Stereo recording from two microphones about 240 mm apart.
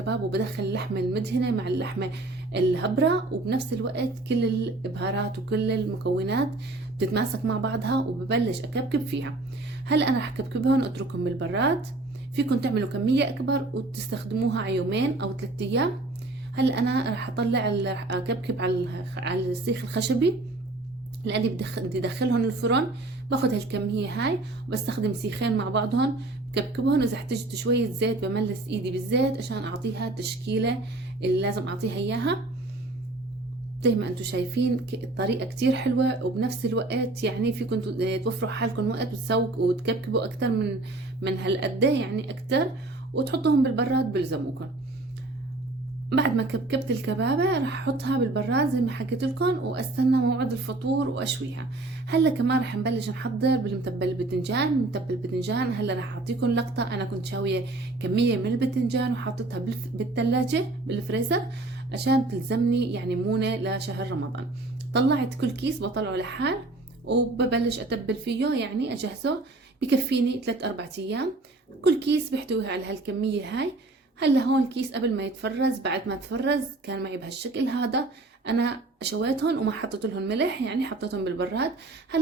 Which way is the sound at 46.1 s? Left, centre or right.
Right.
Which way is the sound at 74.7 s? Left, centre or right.
Right.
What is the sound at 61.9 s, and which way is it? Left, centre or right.
Speech, right.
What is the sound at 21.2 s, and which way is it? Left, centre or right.
Speech, right.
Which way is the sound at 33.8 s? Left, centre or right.
Right.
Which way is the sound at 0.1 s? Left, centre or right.
Right.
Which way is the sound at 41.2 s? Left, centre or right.
Right.